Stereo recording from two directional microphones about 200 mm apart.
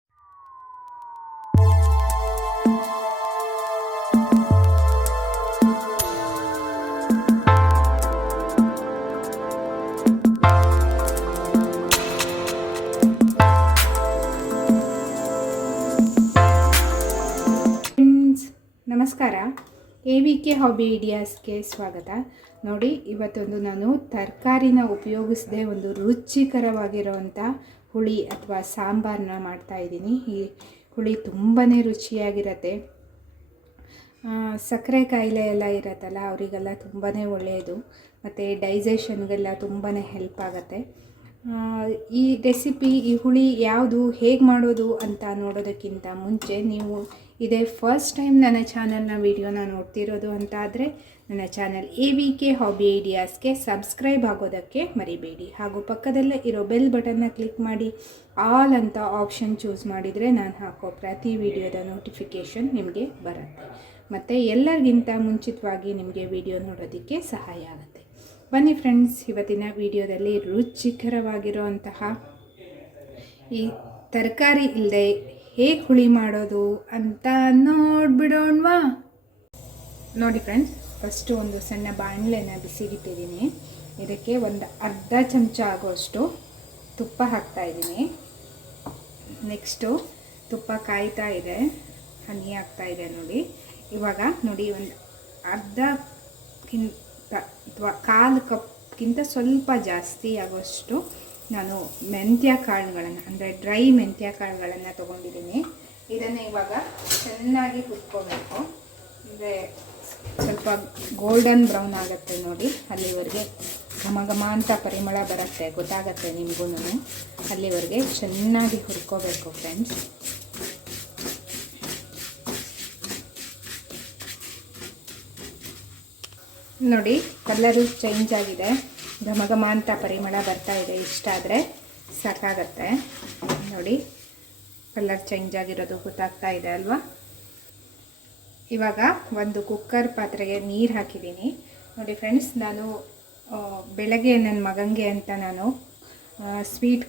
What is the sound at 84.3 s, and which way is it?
Speech, 30° right (ahead or behind).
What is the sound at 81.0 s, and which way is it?
A woman's voice, 30° right (ahead or behind).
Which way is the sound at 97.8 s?
40° right (ahead or behind).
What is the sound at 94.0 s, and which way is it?
A woman's voice, 35° right (ahead or behind).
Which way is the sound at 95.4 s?
40° right (ahead or behind).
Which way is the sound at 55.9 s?
35° right (ahead or behind).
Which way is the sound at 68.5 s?
35° right (ahead or behind).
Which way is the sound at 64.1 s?
30° right (ahead or behind).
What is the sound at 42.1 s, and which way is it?
A woman's voice, 30° right (ahead or behind).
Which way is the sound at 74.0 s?
40° right (ahead or behind).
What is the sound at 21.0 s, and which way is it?
A woman's voice, 30° right (ahead or behind).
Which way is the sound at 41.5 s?
30° right (ahead or behind).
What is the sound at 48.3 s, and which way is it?
A woman's voice, 45° right (ahead or behind).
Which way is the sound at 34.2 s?
30° right (ahead or behind).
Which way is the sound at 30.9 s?
30° right (ahead or behind).